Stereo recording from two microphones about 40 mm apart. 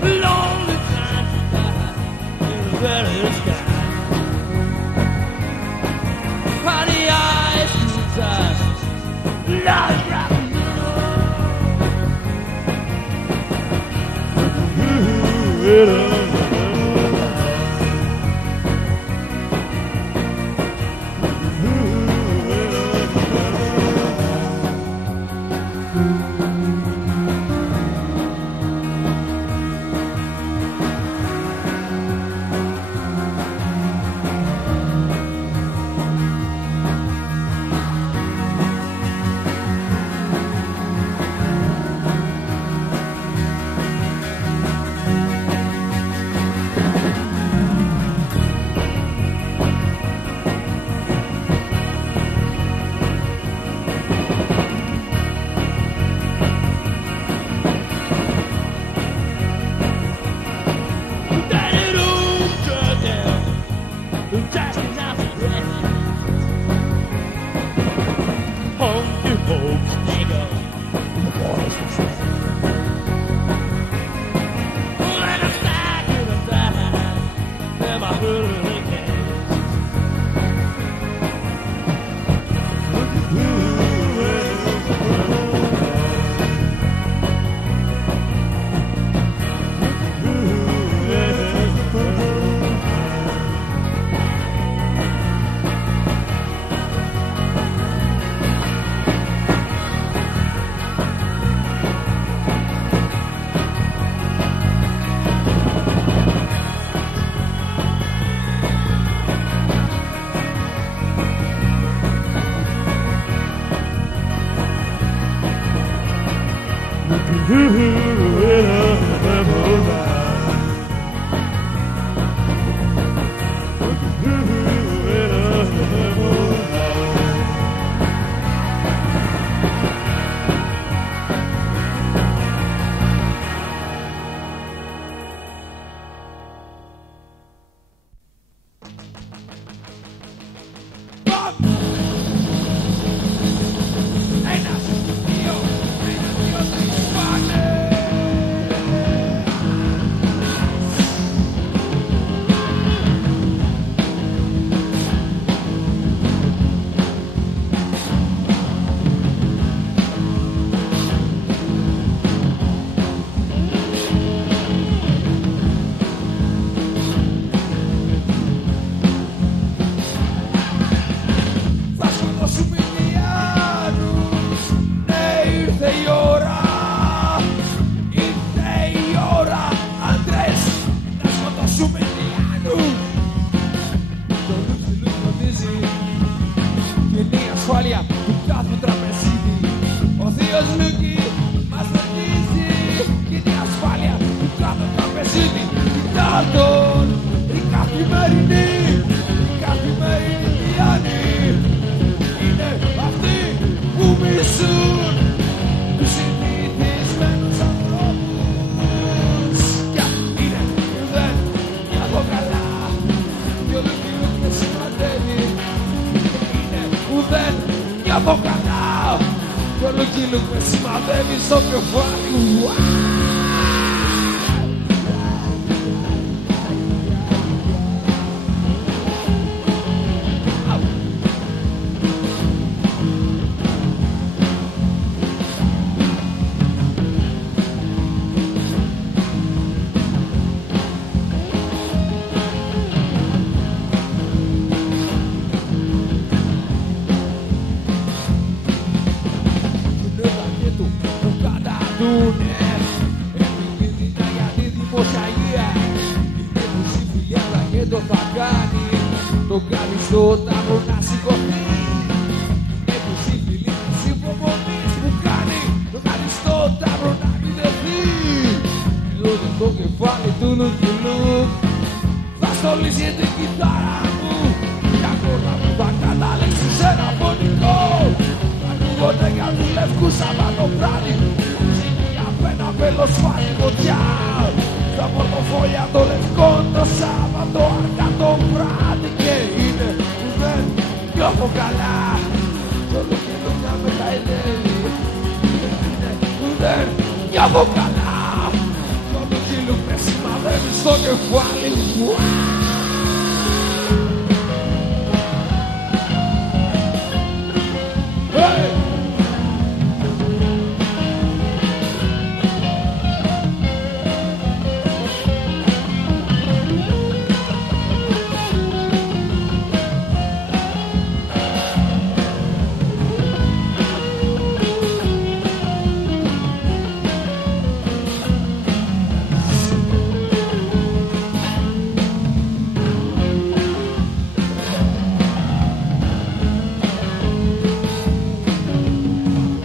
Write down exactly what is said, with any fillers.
lonely time in the valley of sky. Party eyes, she's eyes, lost rock and roll. Don't lose me, lose my dizzy. Κοινή ασφάλεια που κάθομαι τραπεζίτη. Ο θείος Λούκη μας φροντίζει. Κοινή ασφάλεια που κάθομαι τραπεζίτη. Κοιτάω τον, η καθημερινή, η καθημερινή Γιάννη. Είναι αυτοί που μισούν τους συνηθισμένους ανθρώπους. Κι είναι που δεν νιώθω καλά. Κι ο Λούκη Λούκη με σημαντεύει. Είναι που δεν νιώθω καλά. Κι ο Λούκη Λούκη με σημαντεύει στο κεφάλι. Επικίνδυνα για τη δημόσια υγεία. Είναι μουσική αλλά και το θα κάνει. Το κάνει στο τάμπο να σηκωθεί. Είναι μουσική της υπομονής που κάνει. Το κάνει στο τάμπο να μηδεθεί. Λόγω το κεφάλι του Λούκη Λούκ θα στολίσει την κιθάρα μου. Για κόρνα μου θα καταλήξει σε ένα φωνικό. Θα ακούγονται για τους λευκούς Σαββατοβράδυ. Ένα βέλος φάει φωτιά στα πορτοφόλια των λευκών το Σάββατο αργά το βράδυ. Και είναι που δεν νιώθω καλά. Το Λούκη Λούκη να με χαϊδεύει. Είναι που δεν νιώθω καλά. Το Λούκη Λούκη με σημαδεύει στο κεφάλι μου.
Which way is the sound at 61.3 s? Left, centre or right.
Right.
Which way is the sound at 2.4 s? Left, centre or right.
Right.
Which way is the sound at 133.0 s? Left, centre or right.
Right.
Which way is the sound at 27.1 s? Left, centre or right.
Right.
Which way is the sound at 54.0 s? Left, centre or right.
Right.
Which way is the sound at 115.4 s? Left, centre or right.
Right.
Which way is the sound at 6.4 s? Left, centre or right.
Right.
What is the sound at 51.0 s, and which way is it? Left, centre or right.
Music, right.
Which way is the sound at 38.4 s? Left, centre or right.
Right.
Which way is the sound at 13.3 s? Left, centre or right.
Right.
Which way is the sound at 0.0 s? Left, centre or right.
Right.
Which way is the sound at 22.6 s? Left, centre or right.
Right.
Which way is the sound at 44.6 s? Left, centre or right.
Right.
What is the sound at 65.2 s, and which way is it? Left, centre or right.
Music, right.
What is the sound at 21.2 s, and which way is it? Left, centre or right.
Music, right.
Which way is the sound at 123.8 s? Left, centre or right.
Right.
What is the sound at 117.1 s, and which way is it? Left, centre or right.
Music, right.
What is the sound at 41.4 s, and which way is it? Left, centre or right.
Music, right.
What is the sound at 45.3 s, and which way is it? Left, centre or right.
Music, right.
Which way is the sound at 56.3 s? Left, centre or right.
Right.